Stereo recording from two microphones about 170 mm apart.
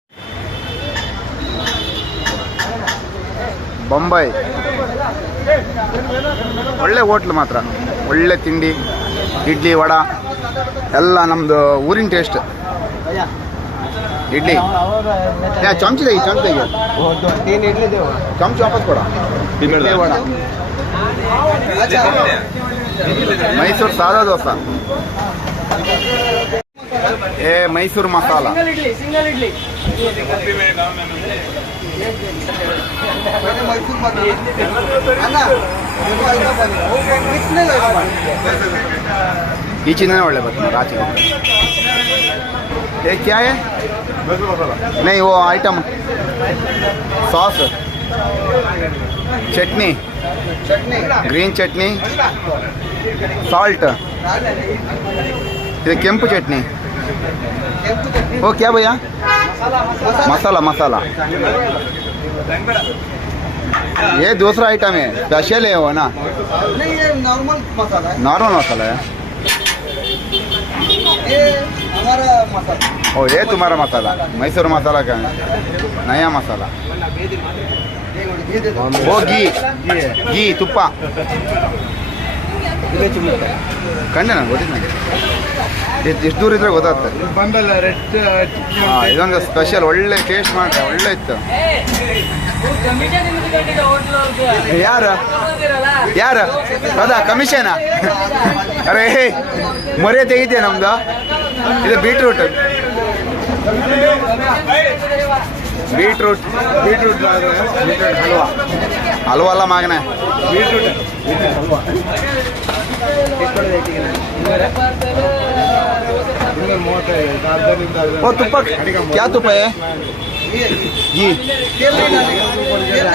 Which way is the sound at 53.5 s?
15° right (ahead or behind).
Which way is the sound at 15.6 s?
Centre (ahead or behind).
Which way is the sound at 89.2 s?
Centre (ahead or behind).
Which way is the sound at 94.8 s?
15° left (ahead or behind).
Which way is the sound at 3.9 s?
10° right (ahead or behind).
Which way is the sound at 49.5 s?
10° left (ahead or behind).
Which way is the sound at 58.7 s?
35° right (ahead or behind).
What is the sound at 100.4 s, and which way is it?
Speech, 10° right (ahead or behind).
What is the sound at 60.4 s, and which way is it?
Speech, 30° right (ahead or behind).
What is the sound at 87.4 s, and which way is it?
Speech, 55° left (ahead or behind).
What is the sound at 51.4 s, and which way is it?
Speech, 5° left (ahead or behind).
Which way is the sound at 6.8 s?
10° right (ahead or behind).